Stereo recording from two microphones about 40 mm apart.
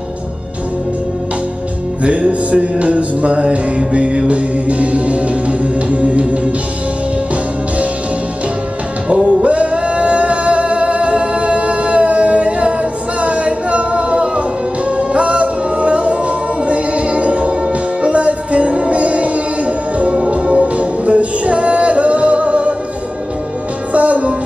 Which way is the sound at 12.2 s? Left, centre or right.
Right.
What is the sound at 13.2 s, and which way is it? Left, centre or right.
Singing, right.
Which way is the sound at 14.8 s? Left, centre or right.
Right.